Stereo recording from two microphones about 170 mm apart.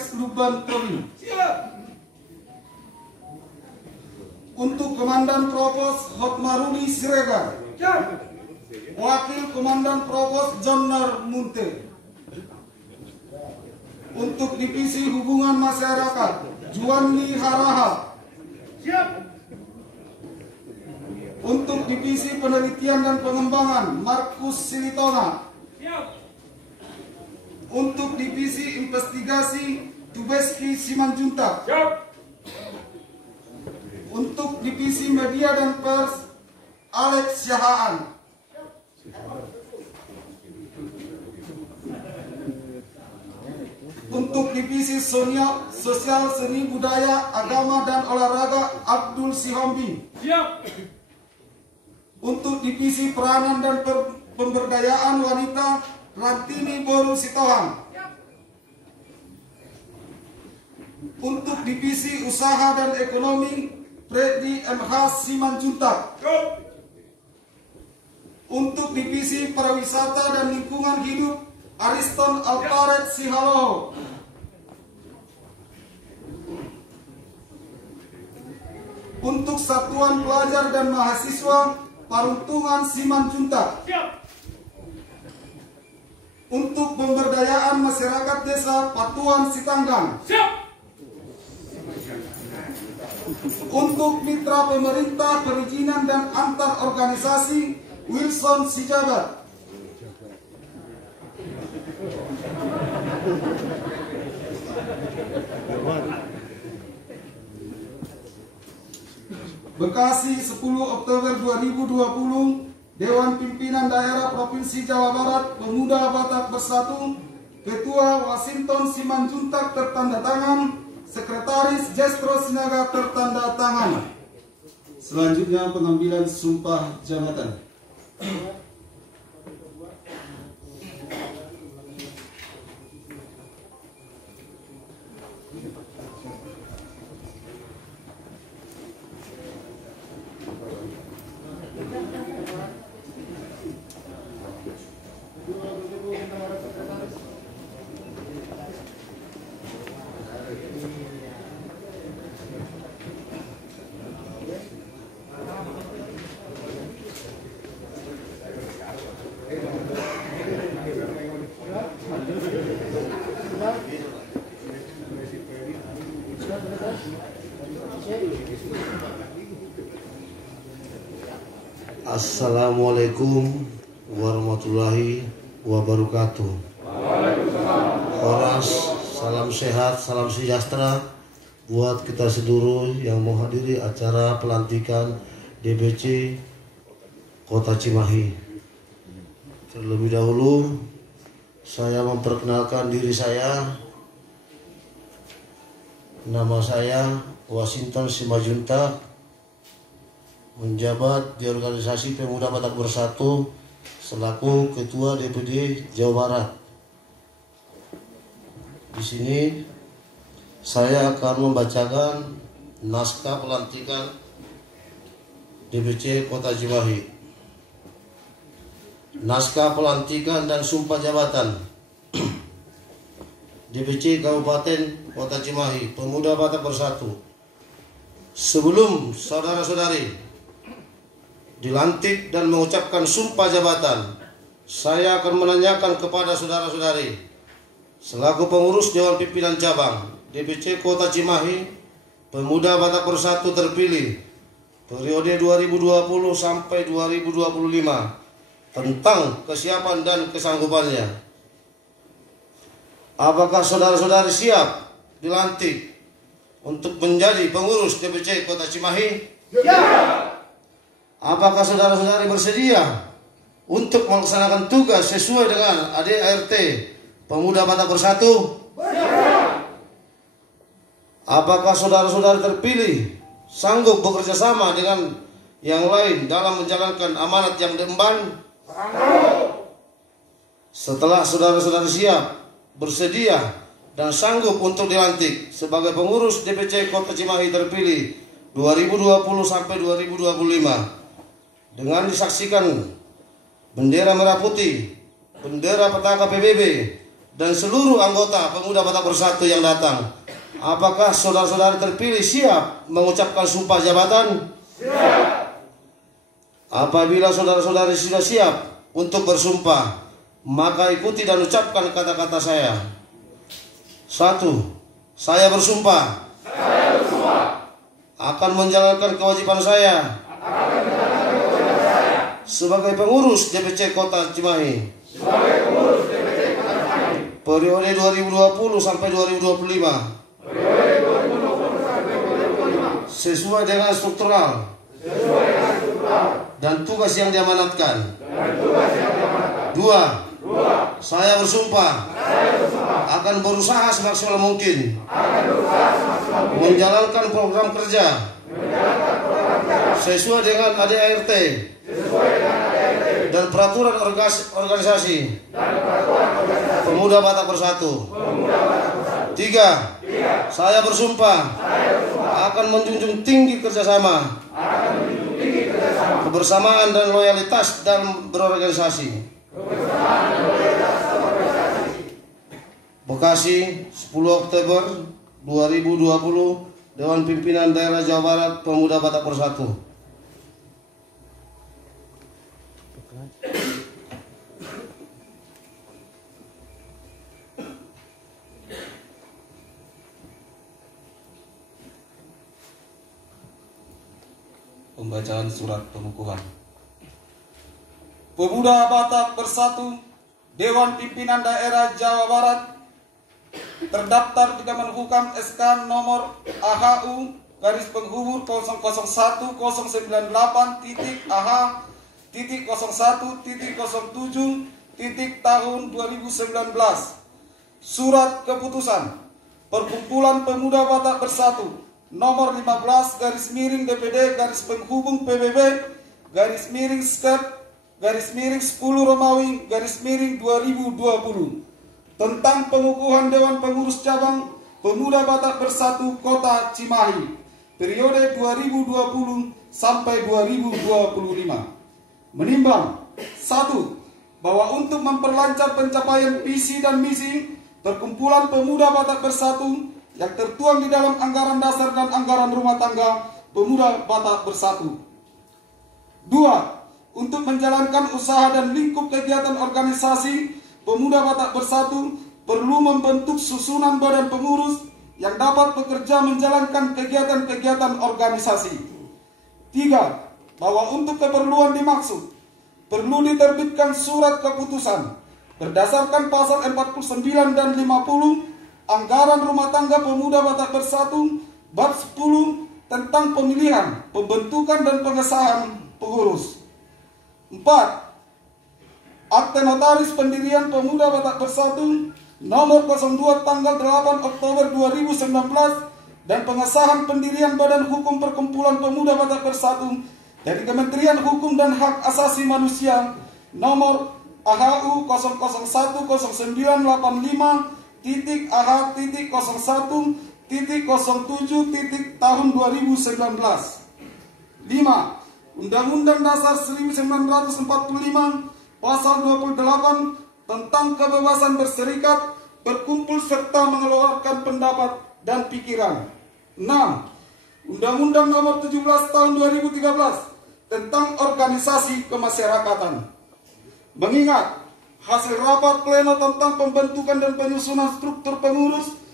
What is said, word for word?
Lubang Provino. Siap. Untuk Komandan Provos Hotmaruli Siregar. Siap. Wakil Komandan Provos Jonar Munte. Untuk Divisi Hubungan Masyarakat Juwani Haraha. Siap. Untuk Divisi Penelitian dan Pengembangan Markus Silitonga. Siap. Untuk Divisi Investigasi Tubeski Simanjuntak. Siap. Untuk Divisi Media dan Pers Alex Syahaan. Untuk Divisi Sosial, Sosial Seni Budaya Agama dan Olahraga Abdul Sihombi. Siap. Untuk Divisi Peranan dan Pemberdayaan Wanita Rantini Boru Sitohang. Untuk Divisi Usaha dan Ekonomi Freddy M H Simanjuntak. Untuk Divisi Pariwisata dan Lingkungan Hidup Ariston Alparet Sihaloho. Untuk Satuan Pelajar dan Mahasiswa Paruntungan Simanjuntak. Untuk Pemberdayaan Masyarakat Desa Patuan Sitanggang. Siap. Untuk Mitra Pemerintah Perizinan dan Antar Organisasi Wilson Sijabat. Bekasi sepuluh Oktober dua ribu dua puluh, Dewan Pimpinan Daerah Provinsi Jawa Barat Pemuda Batak Bersatu, Ketua Washington Simanjuntak tertanda tangan, Sekretaris Jestro Sinaga tertanda tangan. Selanjutnya pengambilan sumpah jabatan. Assalamualaikum warahmatullahi wabarakatuh. Horas, salam sehat, salam sejahtera buat kita seluruh yang menghadiri acara pelantikan D B C Kota Cimahi. Terlebih dahulu saya memperkenalkan diri saya. Nama saya Washington Simanjuntak, menjabat di Organisasi Pemuda Batak Bersatu selaku Ketua D P D Jawa Barat. Di sini saya akan membacakan naskah pelantikan D B C Kota Cimahi. Naskah pelantikan dan sumpah jabatan D B C Kabupaten Kota Cimahi Pemuda Batak Bersatu. Sebelum saudara-saudari dilantik dan mengucapkan sumpah jabatan, saya akan menanyakan kepada saudara-saudari selaku pengurus Dewan Pimpinan Cabang D B C Kota Cimahi Pemuda Batak Bersatu terpilih periode dua ribu dua puluh sampai dua ribu dua puluh lima tentang kesiapan dan kesanggupannya. Apakah saudara-saudari siap dilantik untuk menjadi pengurus D B C Kota Cimahi? Ya. Apakah saudara-saudari bersedia untuk melaksanakan tugas sesuai dengan A D A R T Pemuda Batak Bersatu? Ya. Apakah saudara-saudari terpilih sanggup bekerja sama dengan yang lain dalam menjalankan amanat yang diemban? Setelah saudara-saudara siap, bersedia, dan sanggup untuk dilantik sebagai pengurus D P C Kota Cimahi terpilih dua ribu dua puluh sampai dua ribu dua puluh lima, dengan disaksikan bendera merah putih, bendera petaka P B B, dan seluruh anggota Pemuda Batak Bersatu yang datang, apakah saudara-saudara terpilih siap mengucapkan sumpah jabatan? Siap. Apabila saudara-saudari sudah siap untuk bersumpah, maka ikuti dan ucapkan kata-kata saya. Satu, saya bersumpah, saya bersumpah akan menjalankan kewajiban saya, akan menjalankan kewajiban saya sebagai pengurus D P C Kota Cimahi, sebagai pengurus D P C Kota Cimahi periode dua ribu dua puluh sampai dua ribu dua puluh lima, periode dua ribu dua puluh sampai dua ribu dua puluh lima, sesuai dengan struktural, sesuai dengan struktural dan tugas yang diamanatkan. Dan tugas yang diamanatkan. Dua, Dua. Saya bersumpah, saya bersumpah akan berusaha semaksimal mungkin, akan berusaha semaksimal mungkin menjalankan program kerja, menjalankan program kerja sesuai dengan A D A R T, sesuai dengan A D A R T dan peraturan organisasi, dan peraturan organisasi Pemuda Batak Bersatu. Pemuda Batak Bersatu. Tiga, Tiga. Saya bersumpah, saya bersumpah akan menjunjung tinggi kerjasama, akan menjunjung tinggi kerjasama, kebersamaan dan loyalitas dalam berorganisasi. Bekasi, sepuluh Oktober dua ribu dua puluh, Dewan Pimpinan Daerah Jawa Barat Pemuda Batak Bersatu. Pembacaan surat pengukuhan. Pemuda Batak Bersatu, Dewan Pimpinan Daerah Jawa Barat, terdaftar di Kemenhukam S K nomor A H U garis penghubung nol nol satu nol sembilan delapan titik A H titik nol satu titik nol tujuh titik tahun dua ribu sembilan belas. Surat keputusan Perkumpulan Pemuda Batak Bersatu nomor lima belas garis miring D P D garis penghubung P B B garis miring step garis miring sepuluh Romawi garis miring dua ribu dua puluh tentang pengukuhan Dewan Pengurus Cabang Pemuda Batak Bersatu Kota Cimahi periode dua ribu dua puluh sampai dua ribu dua puluh lima. Menimbang satu, bahwa untuk memperlancar pencapaian visi dan misi Perkumpulan Pemuda Batak Bersatu yang tertuang di dalam anggaran dasar dan anggaran rumah tangga Pemuda Batak Bersatu. Dua, untuk menjalankan usaha dan lingkup kegiatan organisasi Pemuda Batak Bersatu perlu membentuk susunan badan pengurus yang dapat bekerja menjalankan kegiatan-kegiatan organisasi. Tiga, bahwa untuk keperluan dimaksud perlu diterbitkan surat keputusan berdasarkan pasal empat puluh sembilan dan lima puluh Anggaran Rumah Tangga Pemuda Batak Bersatu bab sepuluh tentang pemilihan, pembentukan dan pengesahan pengurus. Empat, Akte Notaris Pendirian Pemuda Batak Bersatu nomor nol dua tanggal delapan Oktober dua ribu sembilan belas dan pengesahan pendirian Badan Hukum Perkumpulan Pemuda Batak Bersatu dari Kementerian Hukum dan Hak Asasi Manusia nomor A H U nol nol satu nol sembilan delapan lima titik A H titik nol satu titik nol tujuh titik tahun dua ribu sembilan belas. Lima, Undang-Undang Dasar seribu sembilan ratus empat puluh lima Pasal dua puluh delapan tentang kebebasan berserikat, berkumpul serta mengeluarkan pendapat dan pikiran. Enam, Undang-Undang Nomor tujuh belas Tahun dua ribu tiga belas tentang organisasi kemasyarakatan. Mengingat hasil rapat pleno tentang pembentukan dan penyusunan struktur pengurus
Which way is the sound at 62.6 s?
55° right (ahead or behind).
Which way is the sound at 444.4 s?
65° right (ahead or behind).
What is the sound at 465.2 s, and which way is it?
Speech, 40° right (ahead or behind).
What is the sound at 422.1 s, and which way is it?
A man's voice, 45° right (ahead or behind).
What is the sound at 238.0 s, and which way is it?
A man's voice, 40° right (ahead or behind).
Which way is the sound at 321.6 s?
Centre (ahead or behind).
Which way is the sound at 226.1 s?
40° right (ahead or behind).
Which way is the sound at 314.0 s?
45° right (ahead or behind).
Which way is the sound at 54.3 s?
60° right (ahead or behind).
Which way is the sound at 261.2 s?
65° right (ahead or behind).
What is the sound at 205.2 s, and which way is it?
Speech, 30° right (ahead or behind).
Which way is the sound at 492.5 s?
40° right (ahead or behind).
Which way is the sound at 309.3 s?
40° right (ahead or behind).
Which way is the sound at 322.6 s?
Centre (ahead or behind).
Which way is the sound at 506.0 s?
40° right (ahead or behind).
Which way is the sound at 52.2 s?
30° right (ahead or behind).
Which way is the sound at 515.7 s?
75° right (ahead or behind).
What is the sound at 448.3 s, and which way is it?
Speech, 50° right (ahead or behind).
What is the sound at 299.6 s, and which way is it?
A man's voice, 45° right (ahead or behind).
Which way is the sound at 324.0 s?
45° right (ahead or behind).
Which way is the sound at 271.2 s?
50° right (ahead or behind).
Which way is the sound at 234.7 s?
40° right (ahead or behind).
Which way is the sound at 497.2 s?
40° right (ahead or behind).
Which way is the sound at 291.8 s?
40° right (ahead or behind).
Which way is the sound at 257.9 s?
40° right (ahead or behind).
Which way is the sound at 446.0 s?
65° right (ahead or behind).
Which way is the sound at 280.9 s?
Centre (ahead or behind).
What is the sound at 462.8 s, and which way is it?
Speech, 40° right (ahead or behind).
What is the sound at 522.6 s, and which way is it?
A man's voice, 50° right (ahead or behind).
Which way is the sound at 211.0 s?
30° right (ahead or behind).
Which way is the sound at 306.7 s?
40° right (ahead or behind).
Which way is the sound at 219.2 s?
30° right (ahead or behind).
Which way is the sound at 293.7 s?
45° right (ahead or behind).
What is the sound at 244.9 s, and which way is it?
A man's voice, 45° right (ahead or behind).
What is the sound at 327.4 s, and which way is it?
A man's voice, 45° right (ahead or behind).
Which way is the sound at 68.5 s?
50° right (ahead or behind).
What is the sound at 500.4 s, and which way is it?
Speech, 40° right (ahead or behind).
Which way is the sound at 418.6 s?
40° right (ahead or behind).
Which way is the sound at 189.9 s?
40° right (ahead or behind).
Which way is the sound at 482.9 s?
40° right (ahead or behind).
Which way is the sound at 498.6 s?
40° right (ahead or behind).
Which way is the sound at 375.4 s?
45° right (ahead or behind).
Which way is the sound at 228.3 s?
35° right (ahead or behind).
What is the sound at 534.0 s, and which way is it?
A man's voice, 40° right (ahead or behind).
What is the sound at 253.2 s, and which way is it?
A man's voice, 45° right (ahead or behind).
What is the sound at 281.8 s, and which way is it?
A man's voice, 40° right (ahead or behind).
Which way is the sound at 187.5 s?
40° right (ahead or behind).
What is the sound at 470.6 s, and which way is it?
A woman's voice, 40° right (ahead or behind).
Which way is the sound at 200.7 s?
30° right (ahead or behind).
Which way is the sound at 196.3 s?
40° right (ahead or behind).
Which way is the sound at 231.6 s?
40° right (ahead or behind).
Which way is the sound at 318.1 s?
45° right (ahead or behind).